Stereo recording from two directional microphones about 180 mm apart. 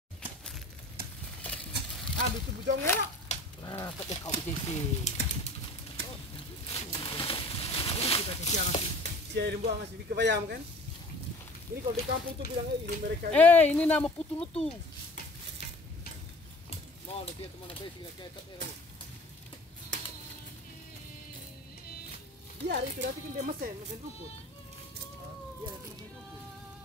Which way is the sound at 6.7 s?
30° left (ahead or behind).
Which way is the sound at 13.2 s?
60° right (ahead or behind).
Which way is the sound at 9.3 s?
65° right (ahead or behind).